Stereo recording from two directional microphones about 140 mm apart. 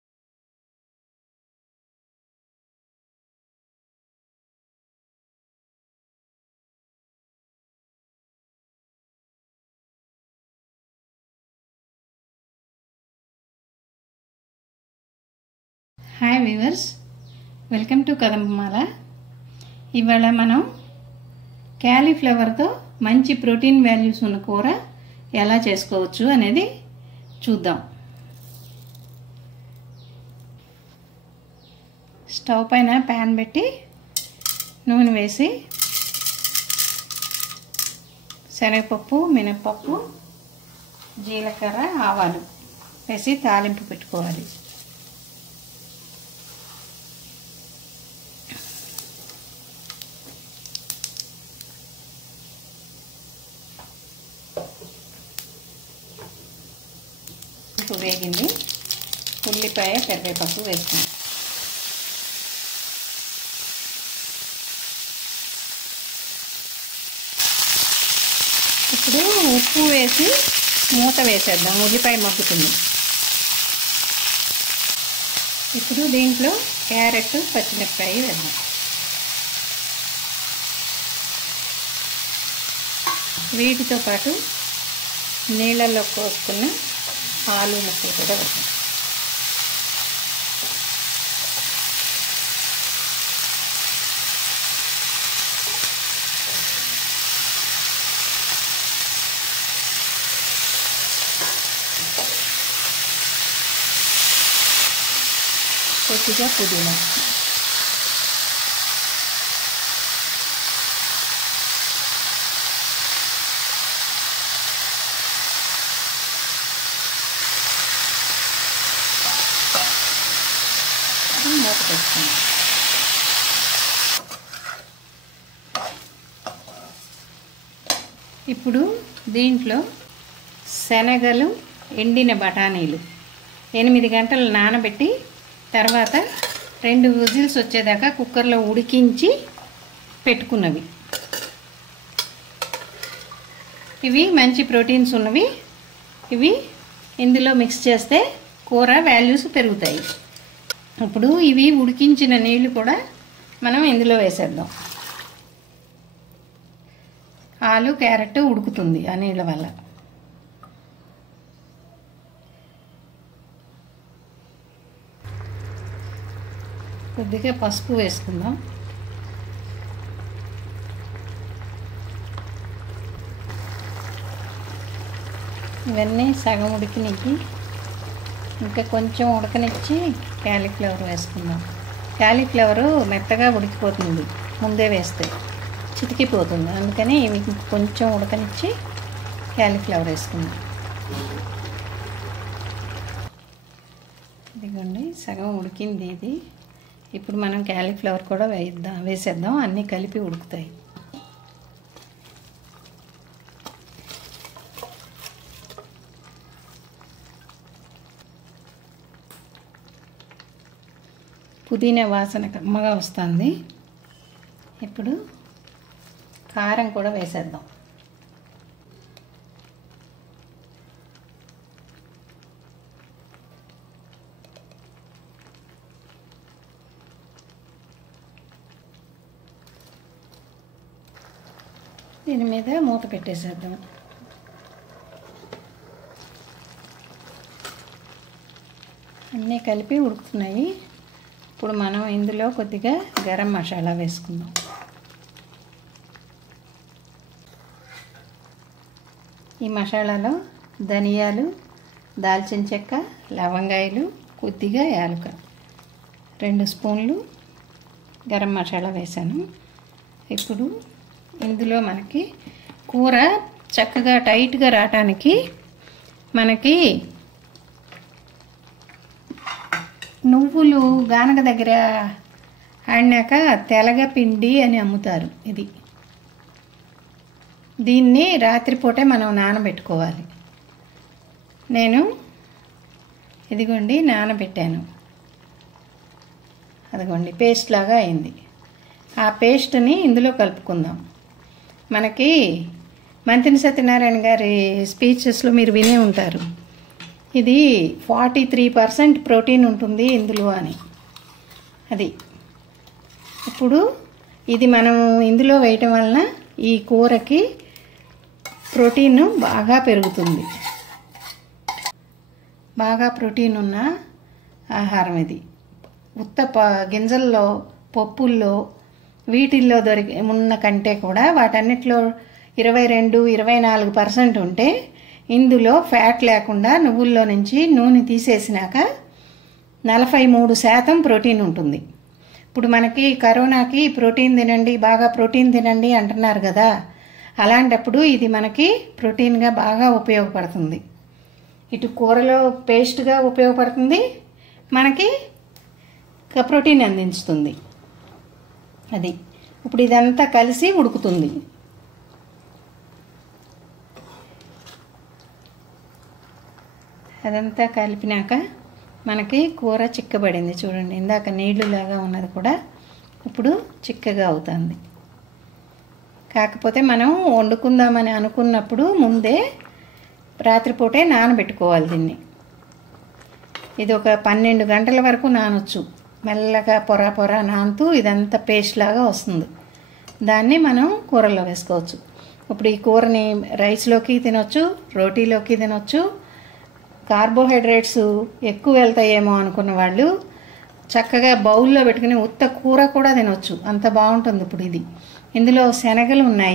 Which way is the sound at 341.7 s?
50° right (ahead or behind).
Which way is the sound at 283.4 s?
60° right (ahead or behind).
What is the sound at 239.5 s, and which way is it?
Speech, 45° right (ahead or behind).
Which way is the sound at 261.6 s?
80° right.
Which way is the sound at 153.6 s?
60° right (ahead or behind).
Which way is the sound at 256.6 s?
60° right (ahead or behind).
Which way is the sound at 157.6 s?
75° right (ahead or behind).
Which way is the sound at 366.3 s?
55° right (ahead or behind).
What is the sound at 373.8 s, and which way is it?
A woman's voice, 50° right (ahead or behind).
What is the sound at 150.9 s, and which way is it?
Speech, 60° right (ahead or behind).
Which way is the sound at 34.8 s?
55° right (ahead or behind).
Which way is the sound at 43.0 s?
65° right (ahead or behind).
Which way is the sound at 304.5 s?
50° right (ahead or behind).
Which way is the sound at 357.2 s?
40° right (ahead or behind).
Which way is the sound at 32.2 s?
55° right (ahead or behind).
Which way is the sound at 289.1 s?
55° right (ahead or behind).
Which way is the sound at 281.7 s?
70° right (ahead or behind).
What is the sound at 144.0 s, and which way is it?
Speech, 90° right.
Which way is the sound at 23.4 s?
55° right (ahead or behind).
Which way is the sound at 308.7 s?
65° right (ahead or behind).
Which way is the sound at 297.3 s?
60° right (ahead or behind).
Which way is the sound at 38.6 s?
60° right (ahead or behind).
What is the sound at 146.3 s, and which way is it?
A woman's voice, 55° right (ahead or behind).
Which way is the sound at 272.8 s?
70° right (ahead or behind).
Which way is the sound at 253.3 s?
60° right (ahead or behind).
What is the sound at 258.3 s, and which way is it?
A woman's voice, 40° right (ahead or behind).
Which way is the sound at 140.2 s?
55° right (ahead or behind).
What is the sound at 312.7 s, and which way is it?
Speech, 65° right (ahead or behind).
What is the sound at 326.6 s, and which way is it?
A woman's voice, 60° right (ahead or behind).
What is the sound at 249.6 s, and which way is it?
Speech, 35° right (ahead or behind).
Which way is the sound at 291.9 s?
55° right (ahead or behind).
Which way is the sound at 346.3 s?
45° right (ahead or behind).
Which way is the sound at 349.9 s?
40° right (ahead or behind).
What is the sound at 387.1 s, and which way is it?
A woman's voice, 50° right (ahead or behind).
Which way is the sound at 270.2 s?
60° right (ahead or behind).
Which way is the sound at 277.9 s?
55° right (ahead or behind).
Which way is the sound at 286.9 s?
50° right (ahead or behind).